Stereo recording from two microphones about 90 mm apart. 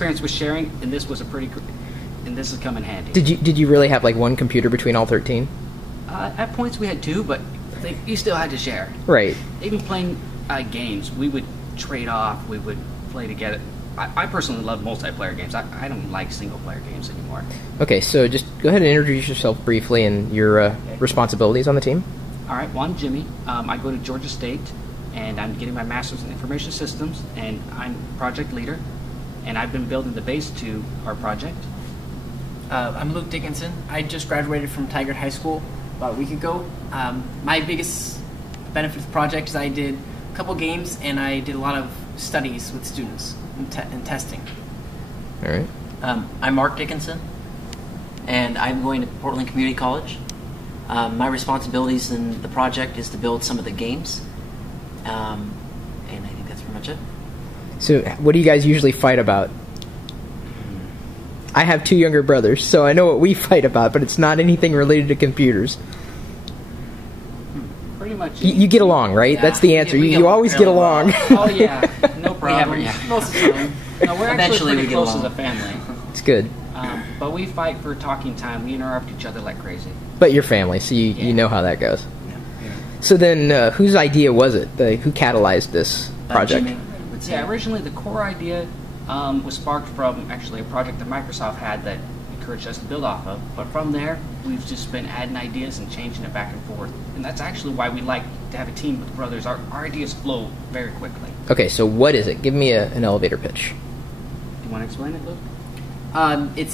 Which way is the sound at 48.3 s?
10° left (ahead or behind).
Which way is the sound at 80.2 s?
15° left (ahead or behind).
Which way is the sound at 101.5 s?
15° left (ahead or behind).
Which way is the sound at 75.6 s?
10° left (ahead or behind).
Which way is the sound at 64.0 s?
20° left (ahead or behind).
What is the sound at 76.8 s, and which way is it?
Speech, 5° right (ahead or behind).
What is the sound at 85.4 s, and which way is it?
Speech, 15° left (ahead or behind).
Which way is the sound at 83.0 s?
15° left (ahead or behind).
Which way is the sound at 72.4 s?
10° left (ahead or behind).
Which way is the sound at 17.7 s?
15° left (ahead or behind).